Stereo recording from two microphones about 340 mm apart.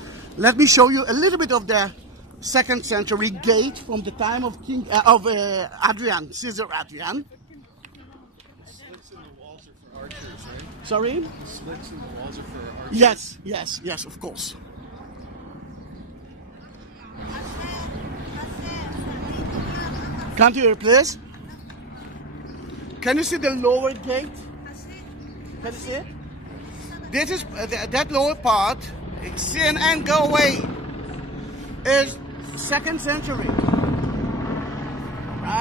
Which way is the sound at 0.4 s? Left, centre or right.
Centre.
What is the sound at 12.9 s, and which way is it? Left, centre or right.
Speech, centre.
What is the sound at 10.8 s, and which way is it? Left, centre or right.
Speech, centre.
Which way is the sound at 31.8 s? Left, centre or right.
Centre.